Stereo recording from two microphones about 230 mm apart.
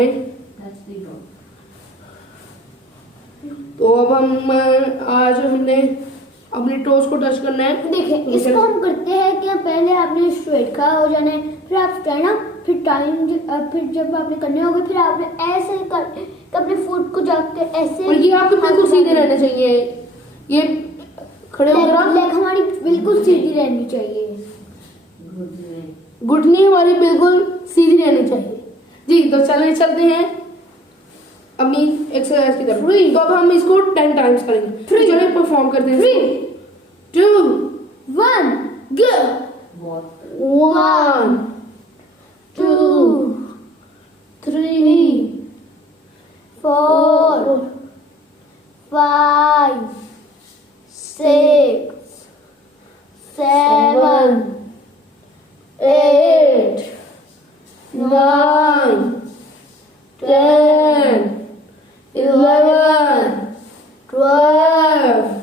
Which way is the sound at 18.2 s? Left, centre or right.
Centre.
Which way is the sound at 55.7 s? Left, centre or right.
Centre.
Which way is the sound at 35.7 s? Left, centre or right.
Centre.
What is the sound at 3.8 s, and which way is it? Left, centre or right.
Mantra, left.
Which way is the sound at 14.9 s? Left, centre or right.
Centre.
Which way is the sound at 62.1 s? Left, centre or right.
Centre.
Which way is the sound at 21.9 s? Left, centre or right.
Centre.